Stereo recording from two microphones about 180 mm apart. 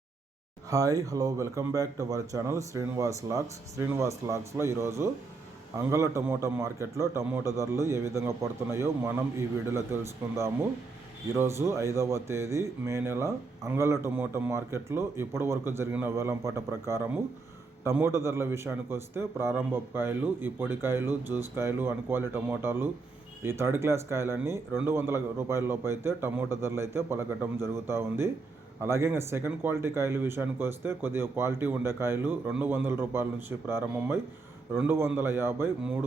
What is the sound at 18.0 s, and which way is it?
Speech, 15° right (ahead or behind).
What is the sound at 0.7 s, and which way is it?
Speech, 20° right (ahead or behind).